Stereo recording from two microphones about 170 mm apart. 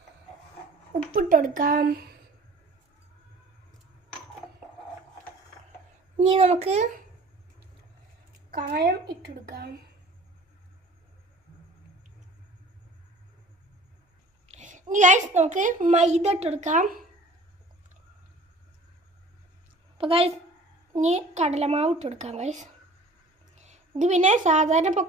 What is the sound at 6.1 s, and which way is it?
A child's voice, 35° right (ahead or behind).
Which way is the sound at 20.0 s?
35° right (ahead or behind).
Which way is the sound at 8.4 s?
60° right (ahead or behind).